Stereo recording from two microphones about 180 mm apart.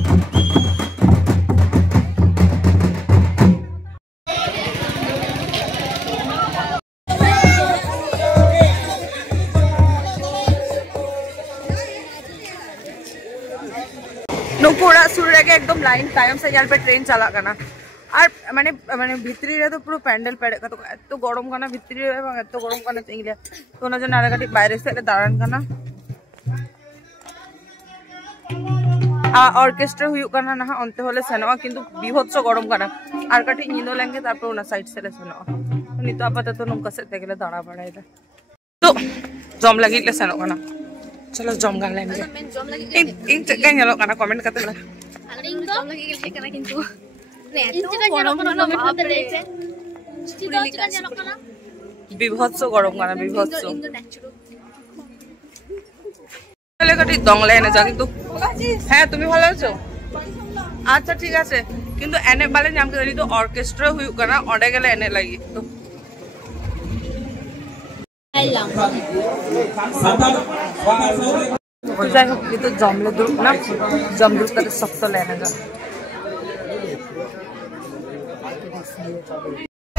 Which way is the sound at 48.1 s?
10° right (ahead or behind).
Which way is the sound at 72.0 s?
10° left (ahead or behind).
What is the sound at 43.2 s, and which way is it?
Speech, centre (ahead or behind).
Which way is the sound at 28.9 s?
20° left (ahead or behind).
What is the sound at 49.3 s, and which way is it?
A woman's voice, 40° left (ahead or behind).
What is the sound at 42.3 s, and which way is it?
A woman's voice, 25° left (ahead or behind).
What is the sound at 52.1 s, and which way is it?
Speech, 5° right (ahead or behind).